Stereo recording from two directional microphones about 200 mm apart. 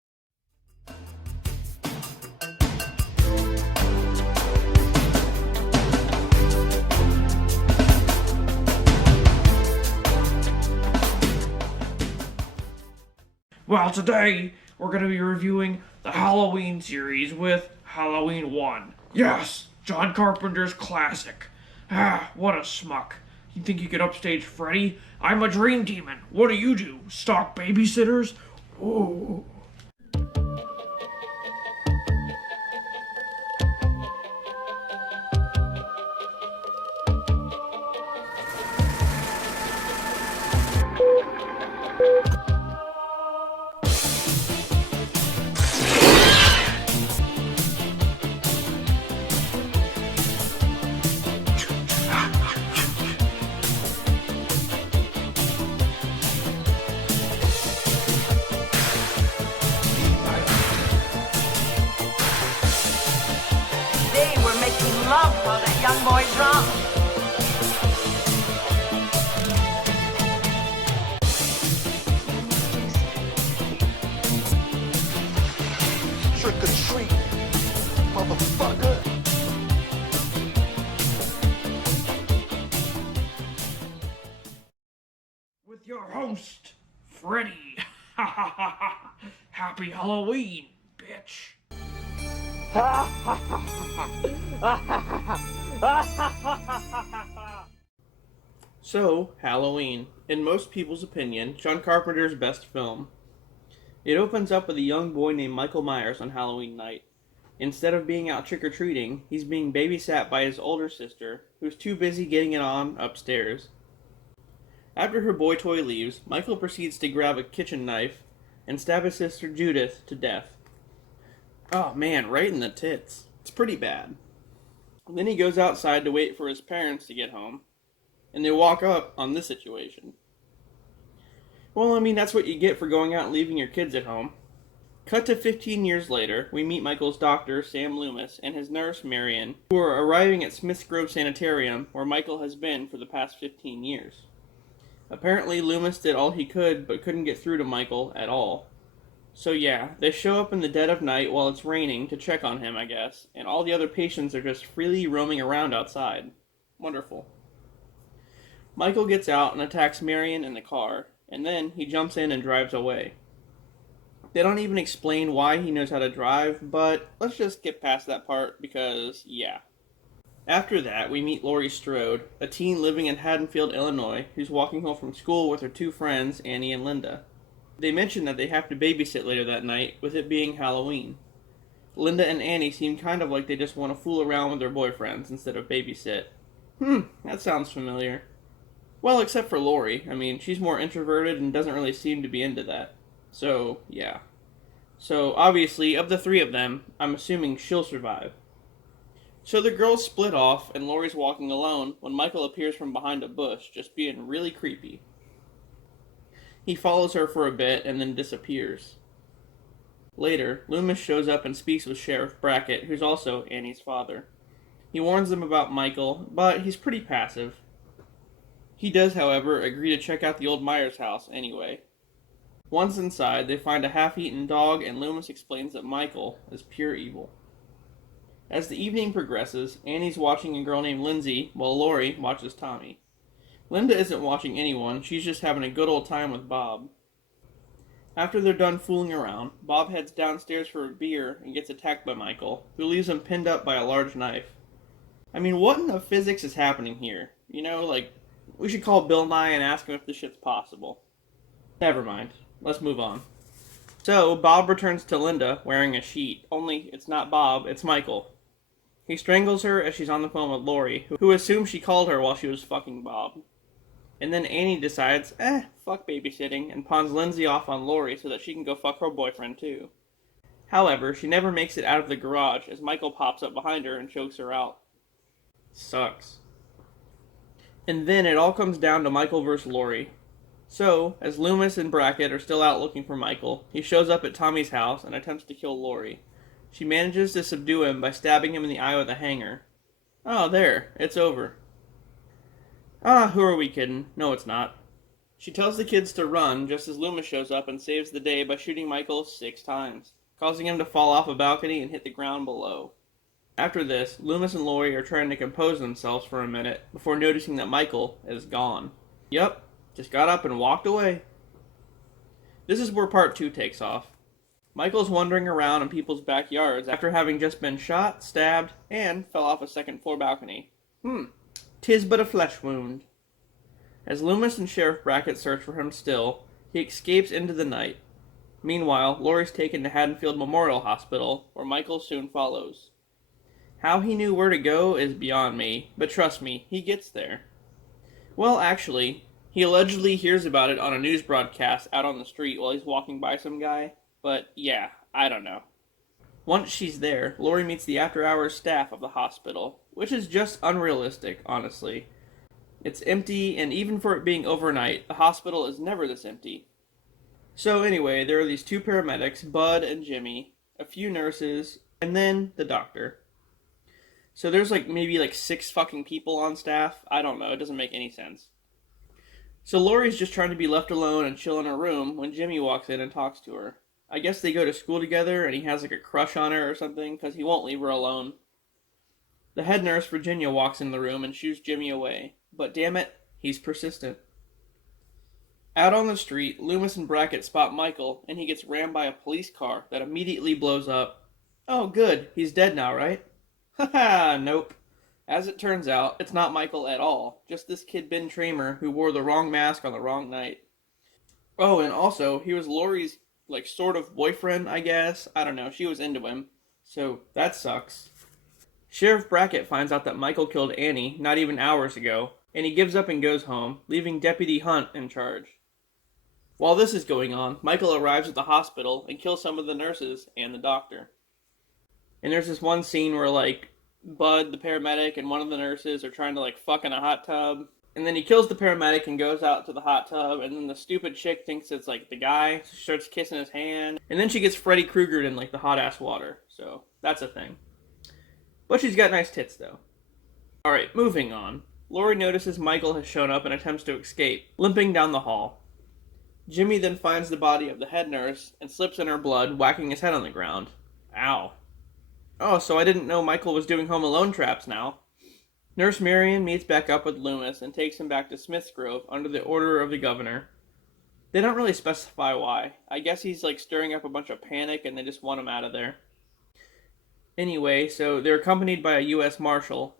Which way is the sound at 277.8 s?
30° right (ahead or behind).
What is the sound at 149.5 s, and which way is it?
Speech, 35° right (ahead or behind).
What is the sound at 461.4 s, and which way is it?
Speech, 30° right (ahead or behind).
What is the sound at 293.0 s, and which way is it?
Speech, 30° right (ahead or behind).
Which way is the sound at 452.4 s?
30° right (ahead or behind).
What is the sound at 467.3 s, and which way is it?
Speech, 30° right (ahead or behind).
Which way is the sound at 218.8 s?
40° right (ahead or behind).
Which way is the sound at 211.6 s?
35° right (ahead or behind).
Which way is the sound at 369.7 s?
35° right (ahead or behind).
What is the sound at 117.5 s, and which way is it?
Speech, 35° right (ahead or behind).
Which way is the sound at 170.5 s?
35° right (ahead or behind).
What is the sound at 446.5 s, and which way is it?
Speech, 35° right (ahead or behind).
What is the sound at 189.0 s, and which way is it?
Speech, 35° right (ahead or behind).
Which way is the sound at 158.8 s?
30° right (ahead or behind).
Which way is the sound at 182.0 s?
35° right (ahead or behind).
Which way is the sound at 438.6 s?
25° right (ahead or behind).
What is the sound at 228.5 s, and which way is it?
Speech, 35° right (ahead or behind).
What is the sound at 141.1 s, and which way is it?
Speech, 35° right (ahead or behind).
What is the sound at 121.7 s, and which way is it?
Speech, 35° right (ahead or behind).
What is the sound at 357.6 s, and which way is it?
Speech, 35° right (ahead or behind).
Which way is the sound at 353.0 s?
30° right (ahead or behind).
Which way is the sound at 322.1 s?
30° right (ahead or behind).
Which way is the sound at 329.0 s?
25° right (ahead or behind).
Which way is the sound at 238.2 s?
35° right (ahead or behind).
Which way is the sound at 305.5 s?
30° right (ahead or behind).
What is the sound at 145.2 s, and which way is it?
Speech, 30° right (ahead or behind).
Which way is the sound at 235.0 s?
35° right (ahead or behind).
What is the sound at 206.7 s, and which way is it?
Speech, 35° right (ahead or behind).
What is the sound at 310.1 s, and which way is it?
Speech, 30° right (ahead or behind).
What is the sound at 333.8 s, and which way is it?
Speech, 30° right (ahead or behind).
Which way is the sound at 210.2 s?
35° right (ahead or behind).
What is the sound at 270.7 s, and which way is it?
Speech, 30° right (ahead or behind).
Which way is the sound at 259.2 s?
25° right (ahead or behind).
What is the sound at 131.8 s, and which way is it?
Speech, 30° right (ahead or behind).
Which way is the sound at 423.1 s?
30° right (ahead or behind).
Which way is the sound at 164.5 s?
30° right (ahead or behind).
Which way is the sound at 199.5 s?
40° right (ahead or behind).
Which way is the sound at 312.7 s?
35° right (ahead or behind).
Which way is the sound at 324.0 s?
30° right (ahead or behind).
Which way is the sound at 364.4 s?
35° right (ahead or behind).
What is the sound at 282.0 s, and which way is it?
Speech, 30° right (ahead or behind).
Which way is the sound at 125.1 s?
30° right (ahead or behind).